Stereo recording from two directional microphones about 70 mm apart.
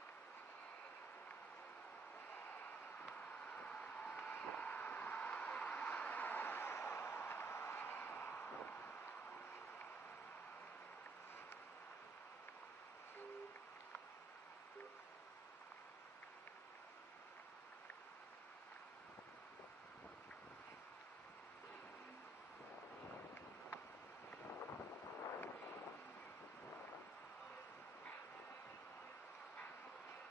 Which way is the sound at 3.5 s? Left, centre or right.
Centre.